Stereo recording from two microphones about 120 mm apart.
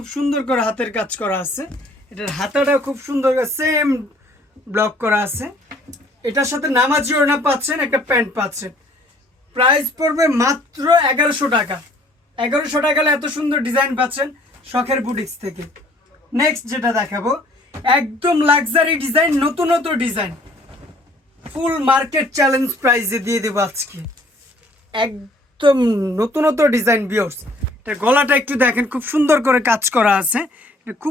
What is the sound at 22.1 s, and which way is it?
Speech, 25° right (ahead or behind).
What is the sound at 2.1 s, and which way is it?
Speech, 5° left (ahead or behind).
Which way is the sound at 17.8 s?
45° right (ahead or behind).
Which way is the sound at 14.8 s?
55° right (ahead or behind).